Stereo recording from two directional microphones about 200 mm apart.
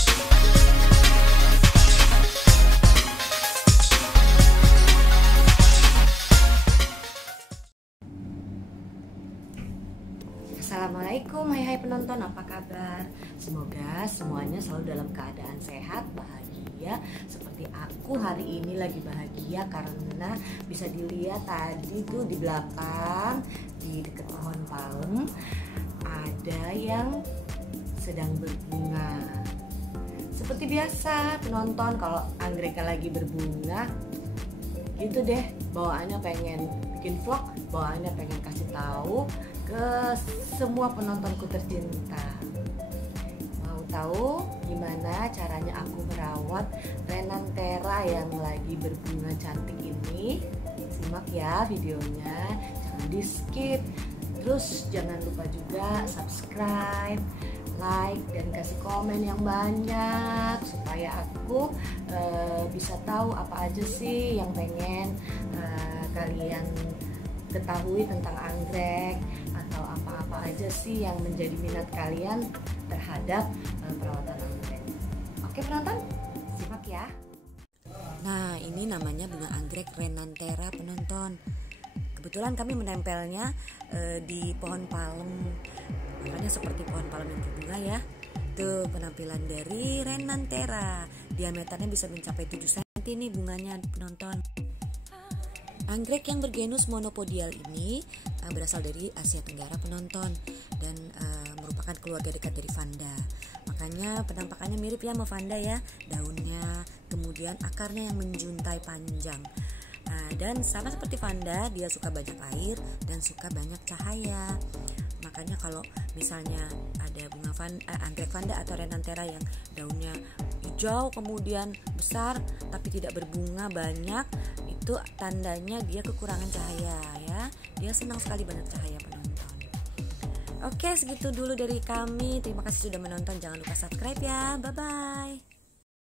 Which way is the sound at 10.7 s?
5° right (ahead or behind).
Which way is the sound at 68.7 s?
5° right (ahead or behind).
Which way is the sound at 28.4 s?
10° right (ahead or behind).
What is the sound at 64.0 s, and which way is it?
Music, 5° right (ahead or behind).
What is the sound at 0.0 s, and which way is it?
Music, centre (ahead or behind).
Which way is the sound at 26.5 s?
10° right (ahead or behind).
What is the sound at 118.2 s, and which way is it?
Speech, 15° right (ahead or behind).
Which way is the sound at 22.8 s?
15° right (ahead or behind).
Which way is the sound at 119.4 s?
Centre (ahead or behind).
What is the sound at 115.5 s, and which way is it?
Speech, 15° right (ahead or behind).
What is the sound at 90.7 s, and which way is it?
Music, 10° right (ahead or behind).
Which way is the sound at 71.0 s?
5° right (ahead or behind).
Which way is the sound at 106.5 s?
15° right (ahead or behind).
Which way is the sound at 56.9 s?
Centre (ahead or behind).